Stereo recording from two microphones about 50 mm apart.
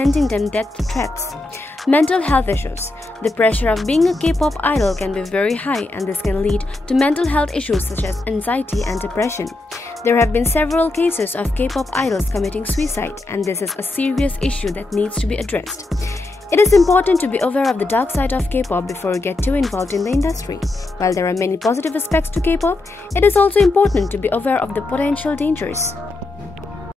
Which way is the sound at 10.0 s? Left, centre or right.
Left.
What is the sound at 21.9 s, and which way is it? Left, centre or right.
Speech, left.